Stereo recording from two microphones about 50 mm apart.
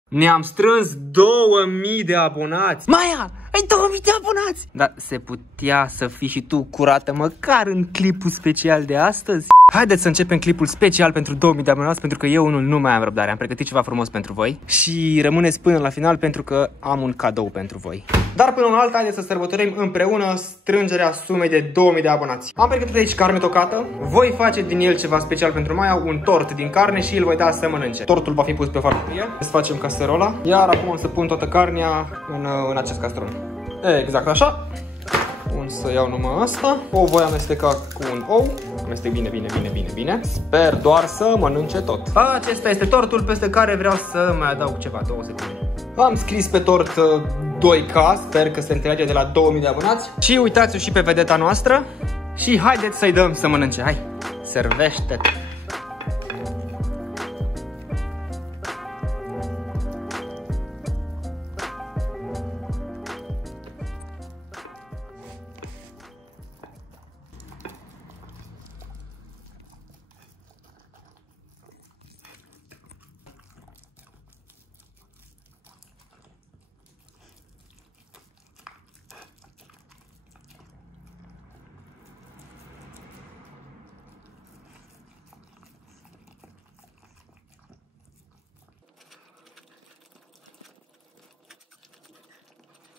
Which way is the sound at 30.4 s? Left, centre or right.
Right.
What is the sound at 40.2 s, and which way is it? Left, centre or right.
Speech, centre.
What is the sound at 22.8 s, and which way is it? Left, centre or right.
Speech, right.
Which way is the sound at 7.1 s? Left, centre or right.
Right.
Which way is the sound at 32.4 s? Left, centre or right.
Right.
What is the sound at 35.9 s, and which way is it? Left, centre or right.
Speech, right.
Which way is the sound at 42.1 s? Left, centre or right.
Right.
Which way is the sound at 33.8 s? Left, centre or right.
Right.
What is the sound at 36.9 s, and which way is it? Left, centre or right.
Speech, centre.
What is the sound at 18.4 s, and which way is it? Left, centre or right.
Speech, right.